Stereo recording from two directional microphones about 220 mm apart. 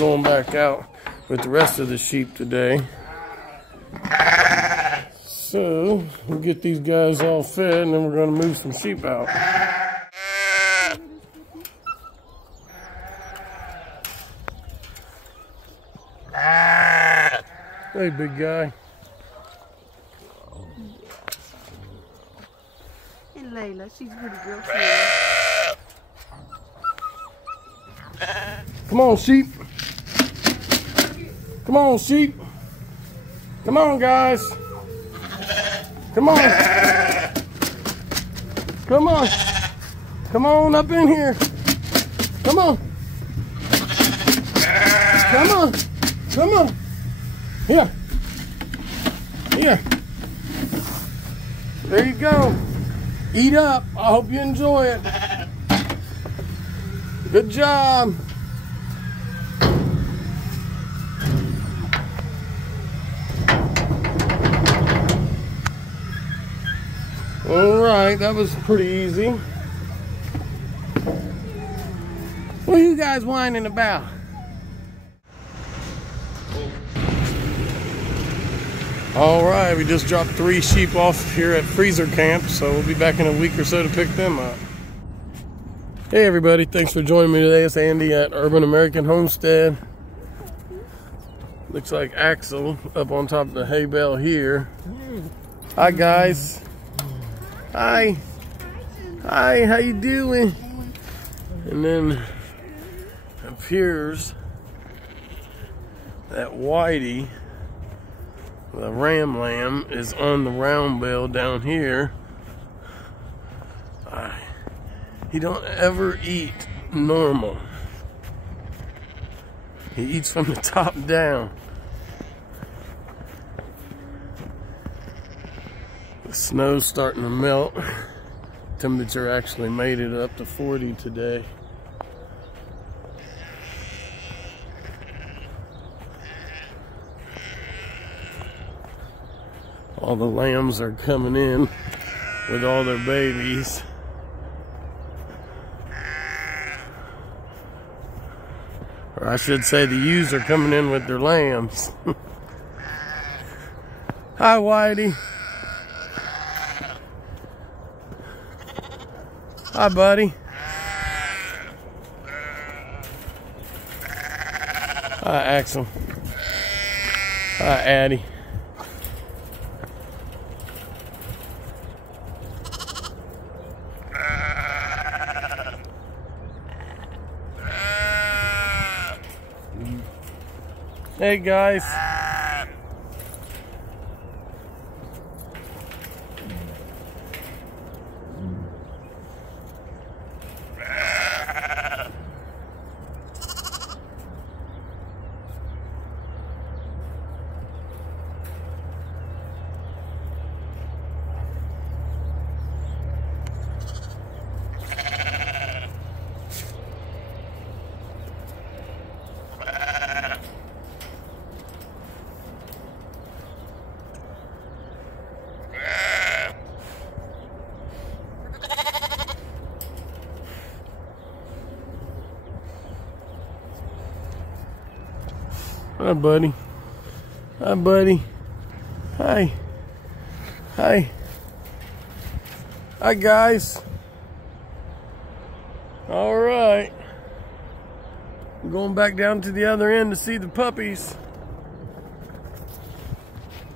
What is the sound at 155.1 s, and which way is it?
Sheep, 20° left (ahead or behind).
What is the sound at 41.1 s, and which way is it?
A man's voice, 15° right (ahead or behind).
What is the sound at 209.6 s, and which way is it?
Sheep, 20° right (ahead or behind).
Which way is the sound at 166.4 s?
25° right (ahead or behind).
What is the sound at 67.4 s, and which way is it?
Speech, 5° right (ahead or behind).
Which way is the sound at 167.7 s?
Centre (ahead or behind).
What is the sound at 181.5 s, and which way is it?
Livestock, 5° left (ahead or behind).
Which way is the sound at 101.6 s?
5° right (ahead or behind).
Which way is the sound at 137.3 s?
35° left (ahead or behind).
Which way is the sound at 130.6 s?
30° left (ahead or behind).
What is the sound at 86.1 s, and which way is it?
Speech, 15° right (ahead or behind).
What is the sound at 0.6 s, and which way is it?
Speech, 5° right (ahead or behind).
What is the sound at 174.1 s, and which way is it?
Sheep, 5° right (ahead or behind).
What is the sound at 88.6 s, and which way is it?
Speech, 25° right (ahead or behind).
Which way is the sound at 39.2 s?
20° right (ahead or behind).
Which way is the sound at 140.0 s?
25° left (ahead or behind).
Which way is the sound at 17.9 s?
10° right (ahead or behind).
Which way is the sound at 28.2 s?
10° left (ahead or behind).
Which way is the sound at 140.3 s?
10° left (ahead or behind).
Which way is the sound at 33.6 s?
10° right (ahead or behind).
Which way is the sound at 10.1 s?
Centre (ahead or behind).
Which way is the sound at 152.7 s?
15° left (ahead or behind).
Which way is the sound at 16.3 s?
20° left (ahead or behind).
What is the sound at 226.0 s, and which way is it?
Speech, 10° left (ahead or behind).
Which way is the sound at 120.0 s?
15° left (ahead or behind).